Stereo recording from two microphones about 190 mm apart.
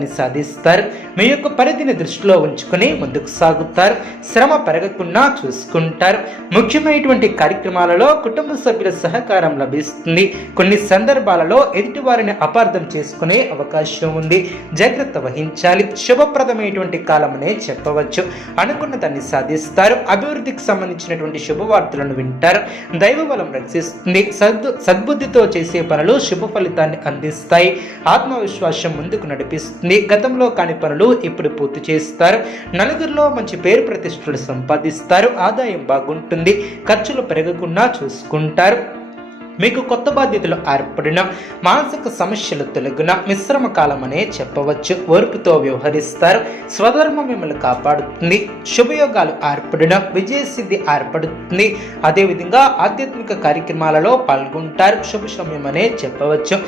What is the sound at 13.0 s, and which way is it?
Speech, 20° right (ahead or behind).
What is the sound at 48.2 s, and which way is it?
Speech, centre (ahead or behind).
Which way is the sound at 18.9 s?
Centre (ahead or behind).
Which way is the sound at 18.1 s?
Centre (ahead or behind).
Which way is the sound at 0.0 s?
5° right (ahead or behind).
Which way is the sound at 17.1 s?
15° right (ahead or behind).